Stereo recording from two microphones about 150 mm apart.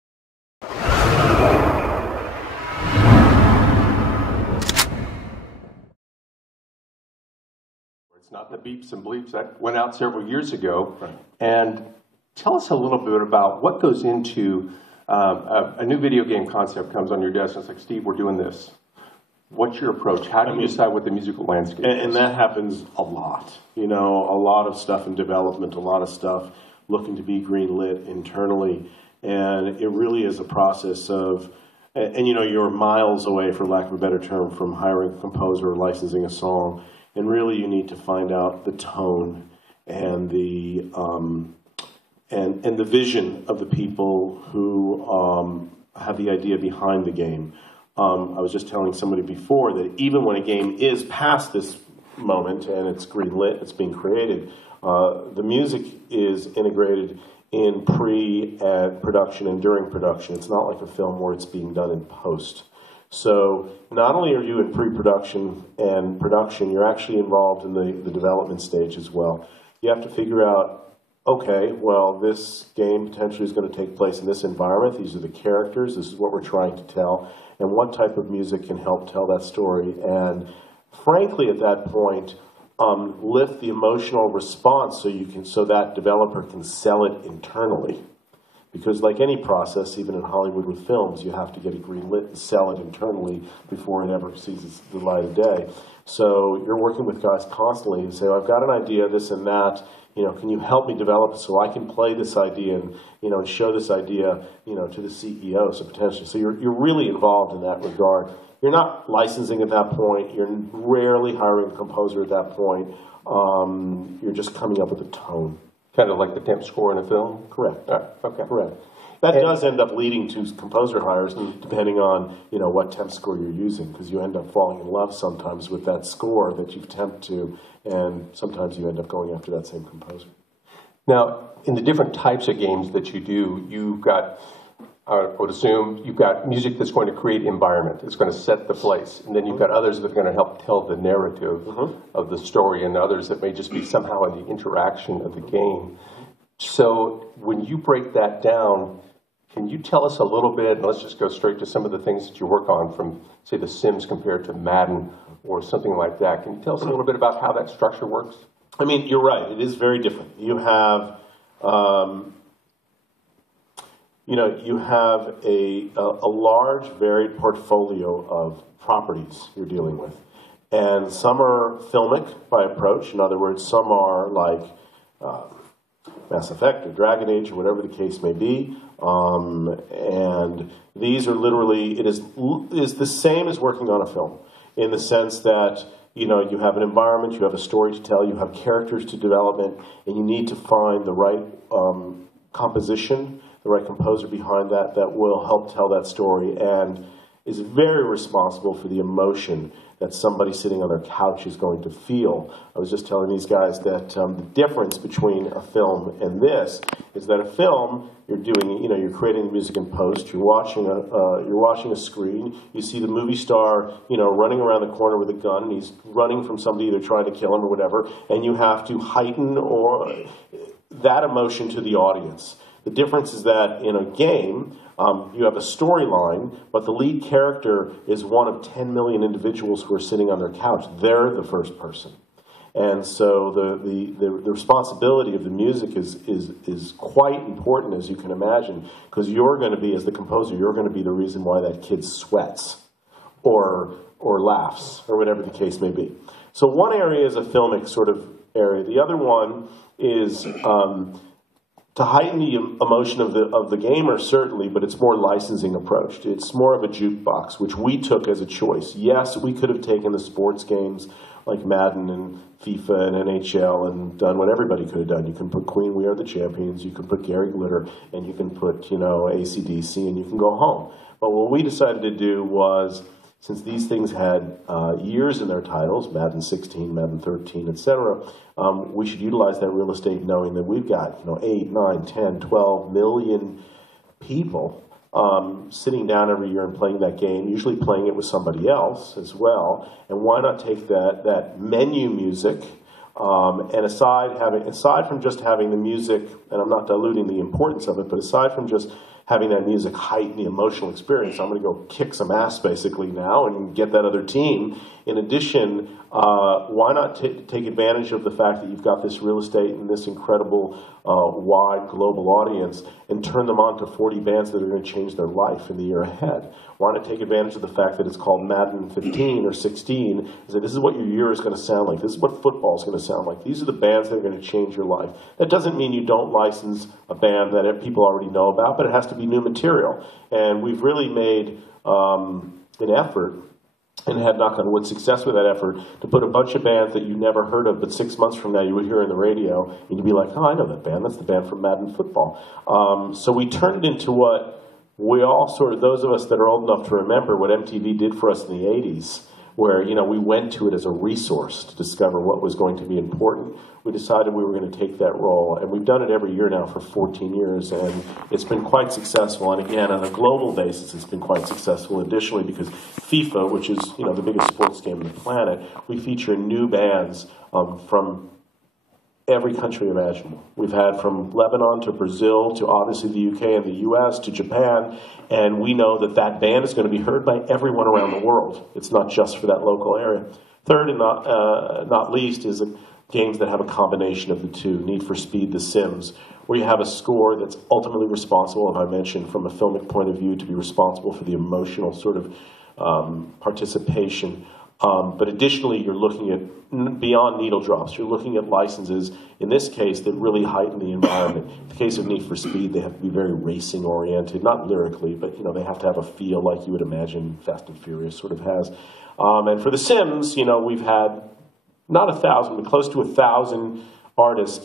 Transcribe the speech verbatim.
It's not the beeps and bleeps that went out several years ago. Right. And tell us a little bit about what goes into um, a, a new video game concept comes on your desk and it's like, Steve, we're doing this. What's your approach? How do you I mean, decide what the musical landscape and, is? And that happens a lot. You know, a lot of stuff in development, a lot of stuff looking to be greenlit internally. And it really is a process of, and, and you know, you're miles away, for lack of a better term, from hiring a composer or licensing a song. And really you need to find out the tone and the, um, and, and the vision of the people who um, have the idea behind the game. Um, I was just telling somebody before that even when a game is past this moment and it's greenlit, it's being created, uh, the music is integrated in pre-production and during production. It's not like a film where it's being done in post. So not only are you in pre-production and production, you're actually involved in the, the development stage as well. You have to figure out, okay, well, this game potentially is going to take place in this environment. These are the characters. This is what we're trying to tell. And what type of music can help tell that story. And frankly, at that point, um, lift the emotional response so you can, so that developer can sell it internally. Because like any process, even in Hollywood with films, you have to get it greenlit and sell it internally before it ever sees the light of day. So you're working with guys constantly who say, oh, I've got an idea, this and that. You know, can you help me develop it so I can play this idea and, you know, and show this idea, you know, to the C E O, so potentially. So you're, you're really involved in that regard. You're not licensing at that point. You're rarely hiring a composer at that point. Um, you're just coming up with a tone. Kind of like the temp score in a film? Correct. Right. Okay. Correct. That and, does end up leading to composer hires, mm-hmm. depending on, you know, what temp score you're using, because you end up falling in love sometimes with that score that you've temped to, and sometimes you end up going after that same composer. Now, in the different types of games that you do, you've got, I would assume, you've got music that's going to create environment, it's going to set the place, and then you've got others that are going to help tell the narrative mm-hmm. of the story, and others that may just be somehow in the interaction of the game. So when you break that down, can you tell us a little bit, and let's just go straight to some of the things that you work on from, say, The Sims compared to Madden or something like that. Can you tell us a little bit about how that structure works? I mean, you're right. It is very different. You have, um, you know, you have a, a, a large, varied portfolio of properties you're dealing with. And some are filmic by approach. In other words, some are like uh, Mass Effect or Dragon Age or whatever the case may be. Um, and these are literally, it is, it is the same as working on a film in the sense that, you know, you have an environment, you have a story to tell, you have characters to development, and you need to find the right um, composition, the right composer behind that that will help tell that story and is very responsible for the emotion that somebody sitting on their couch is going to feel. I was just telling these guys that um, the difference between a film and this is that a film, you're doing, you know, you're creating the music in post, you're watching a, uh, you're watching a screen, you see the movie star, you know, running around the corner with a gun, and he's running from somebody either trying to kill him or whatever, and you have to heighten or that emotion to the audience. The difference is that in a game, um, you have a storyline, but the lead character is one of ten million individuals who are sitting on their couch. They're the first person. And so the, the, the, the responsibility of the music is, is, is quite important, as you can imagine, because you're going to be, as the composer, you're going to be the reason why that kid sweats or, or laughs, or whatever the case may be. So one area is a filmic sort of area. The other one is um, to heighten the emotion of the, of the gamer, certainly, but it's more licensing approached. It's more of a jukebox, which we took as a choice. Yes, we could have taken the sports games like Madden and FIFA and N H L and done what everybody could have done. You can put Queen, We Are the Champions, you can put Gary Glitter, and you can put, you know, A C D C, and you can go home. But what we decided to do was, since these things had uh, years in their titles, Madden sixteen, Madden thirteen, et cetera, um, we should utilize that real estate knowing that we've got, you know, eight, nine, ten, twelve million people um, sitting down every year and playing that game, usually playing it with somebody else as well. And why not take that, that menu music um, and aside, having, aside from just having the music, and I'm not diluting the importance of it, but aside from just having that music heighten the emotional experience, I'm going to go kick some ass basically now and get that other team. In addition, uh, why not t take advantage of the fact that you've got this real estate and this incredible uh, wide global audience and turn them on to forty bands that are going to change their life in the year ahead? Why not take advantage of the fact that it's called Madden fifteen or sixteen and say, this is what your year is going to sound like. This is what football is going to sound like. These are the bands that are going to change your life. That doesn't mean you don't license a band that people already know about, but it has to be new material. And we've really made um, an effort, and had, knock on wood, success with that effort, to put a bunch of bands that you never heard of, but six months from now you would hear on the radio, and you'd be like, oh, I know that band. That's the band from Madden Football. Um, so we turned it into what we all sort of, those of us that are old enough to remember what M T V did for us in the eighties, where, you know, we went to it as a resource to discover what was going to be important. We decided we were going to take that role, and we've done it every year now for fourteen years, and it's been quite successful. And again, on a global basis, it's been quite successful. Additionally, because FIFA, which is, you know, the biggest sports game on the planet, we feature new bands um, from every country imaginable. We've had from Lebanon to Brazil to obviously the U K and the U S to Japan, and we know that that band is going to be heard by everyone around the world. It's not just for that local area. Third and not, uh, not least is a, games that have a combination of the two. Need for Speed, The Sims, where you have a score that's ultimately responsible, as I mentioned, from a filmic point of view, to be responsible for the emotional sort of um, participation. Um, but additionally, you're looking at, beyond needle drops, you're looking at licenses, in this case, that really heighten the environment. In the case of Need for Speed, they have to be very racing-oriented, not lyrically, but, you know, they have to have a feel like you would imagine Fast and Furious sort of has. Um, and for The Sims, you know, we've had not a thousand, but close to a thousand artists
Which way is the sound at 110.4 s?
35° left (ahead or behind).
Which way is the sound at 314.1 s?
45° left (ahead or behind).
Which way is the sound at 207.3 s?
50° left (ahead or behind).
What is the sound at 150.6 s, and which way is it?
A man's voice, 50° left (ahead or behind).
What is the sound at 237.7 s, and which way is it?
A man's voice, 50° left (ahead or behind).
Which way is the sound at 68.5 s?
50° left (ahead or behind).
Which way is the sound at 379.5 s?
45° left (ahead or behind).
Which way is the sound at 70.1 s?
50° left (ahead or behind).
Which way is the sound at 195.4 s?
50° left (ahead or behind).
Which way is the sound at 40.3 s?
5° left (ahead or behind).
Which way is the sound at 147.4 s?
35° left (ahead or behind).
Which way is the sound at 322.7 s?
50° left (ahead or behind).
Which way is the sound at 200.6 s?
40° left (ahead or behind).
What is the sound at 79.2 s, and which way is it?
A man's voice, 20° left (ahead or behind).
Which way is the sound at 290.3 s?
50° left (ahead or behind).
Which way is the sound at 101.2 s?
50° left (ahead or behind).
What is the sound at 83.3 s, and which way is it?
A man's voice, 55° left (ahead or behind).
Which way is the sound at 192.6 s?
50° left (ahead or behind).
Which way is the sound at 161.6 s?
50° left (ahead or behind).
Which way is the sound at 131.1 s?
50° left (ahead or behind).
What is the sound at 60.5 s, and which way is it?
A man's voice, 30° left (ahead or behind).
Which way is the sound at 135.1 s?
50° left (ahead or behind).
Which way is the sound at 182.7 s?
50° left (ahead or behind).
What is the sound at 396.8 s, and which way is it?
A man's voice, 45° left (ahead or behind).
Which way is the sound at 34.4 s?
50° left (ahead or behind).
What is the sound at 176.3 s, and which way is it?
Speech, 55° left (ahead or behind).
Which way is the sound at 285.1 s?
50° left (ahead or behind).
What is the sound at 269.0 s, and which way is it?
A man's voice, 50° left (ahead or behind).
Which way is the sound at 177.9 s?
50° left (ahead or behind).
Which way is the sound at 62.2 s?
20° left (ahead or behind).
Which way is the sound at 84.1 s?
30° left (ahead or behind).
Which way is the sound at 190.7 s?
30° left (ahead or behind).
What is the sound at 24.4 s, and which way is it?
Speech, 50° left (ahead or behind).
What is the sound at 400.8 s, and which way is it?
A man's voice, 50° left (ahead or behind).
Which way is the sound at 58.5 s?
50° left (ahead or behind).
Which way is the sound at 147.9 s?
45° left (ahead or behind).